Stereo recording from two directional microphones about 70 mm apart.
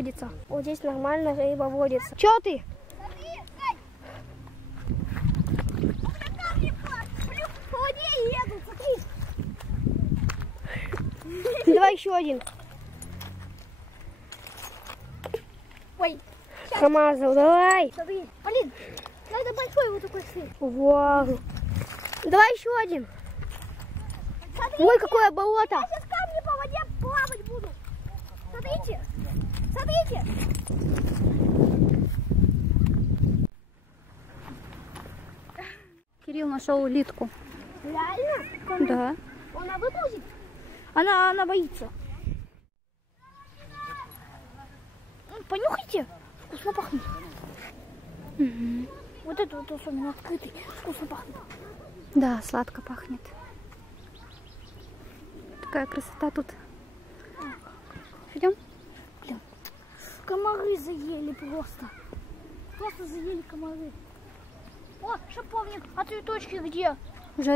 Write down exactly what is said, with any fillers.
Вот здесь нормально рыба водится. Чё ты? Давай еще один. Ой. Промазал, давай. Смотри. Блин, надо большой вот такой сын. Вау. Давай еще один. Смотрите. Ой, какое болото. Я сейчас камни по воде плавать буду. Смотрите. Смотрите. Кирилл нашел улитку. Реально? Да. Она выползет? Она, она боится. Понюхайте. Вкусно пахнет. Угу. Вот это вот особенно открытый. Вкусно пахнет. Да, сладко пахнет. Такая красота тут. Идем? Блин. Комары заели просто. Просто заели комары. О, шиповник. А цветочки где? Уже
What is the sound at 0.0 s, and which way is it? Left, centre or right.
Speech, centre.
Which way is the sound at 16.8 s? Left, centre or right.
Centre.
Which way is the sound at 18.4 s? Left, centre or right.
Left.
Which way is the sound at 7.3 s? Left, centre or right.
Left.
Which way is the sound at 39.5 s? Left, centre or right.
Left.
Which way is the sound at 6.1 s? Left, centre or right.
Centre.